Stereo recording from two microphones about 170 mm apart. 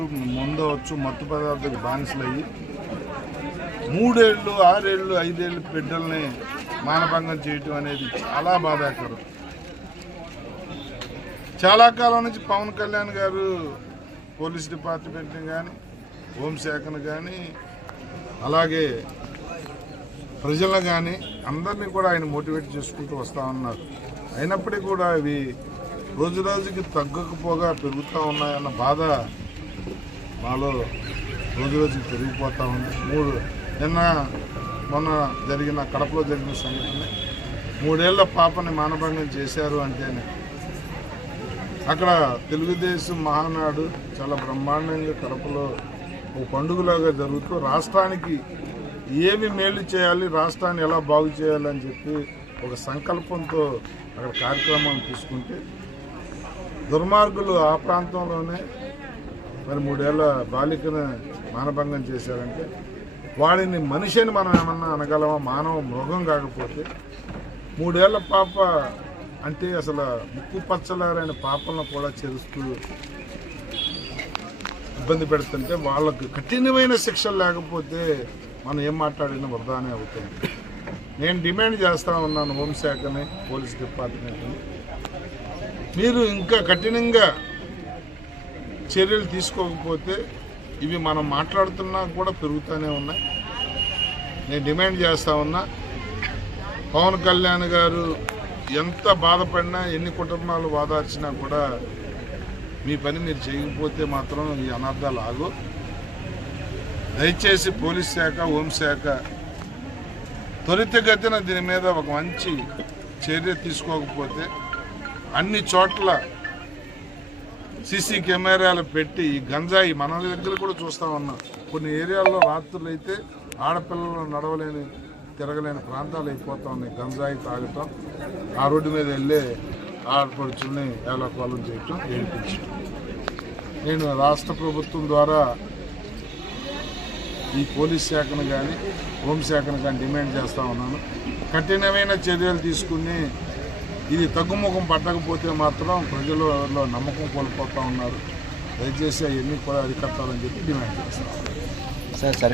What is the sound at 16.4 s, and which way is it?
Speech, 15° left (ahead or behind).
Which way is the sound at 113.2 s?
15° left (ahead or behind).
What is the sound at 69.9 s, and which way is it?
Speech, 20° left (ahead or behind).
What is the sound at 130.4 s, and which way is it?
A man's voice, 10° left (ahead or behind).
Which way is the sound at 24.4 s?
5° left (ahead or behind).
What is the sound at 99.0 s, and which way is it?
Speech, 15° left (ahead or behind).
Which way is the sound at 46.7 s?
15° left (ahead or behind).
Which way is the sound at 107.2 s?
15° left (ahead or behind).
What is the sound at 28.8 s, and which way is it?
Speech, 15° left (ahead or behind).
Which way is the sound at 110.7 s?
15° left (ahead or behind).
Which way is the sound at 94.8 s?
15° left (ahead or behind).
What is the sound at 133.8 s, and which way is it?
Speech, 15° left (ahead or behind).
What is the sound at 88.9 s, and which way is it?
Speech, 15° left (ahead or behind).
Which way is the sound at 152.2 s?
60° right (ahead or behind).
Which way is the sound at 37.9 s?
20° left (ahead or behind).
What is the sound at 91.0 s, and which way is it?
Speech, 15° left (ahead or behind).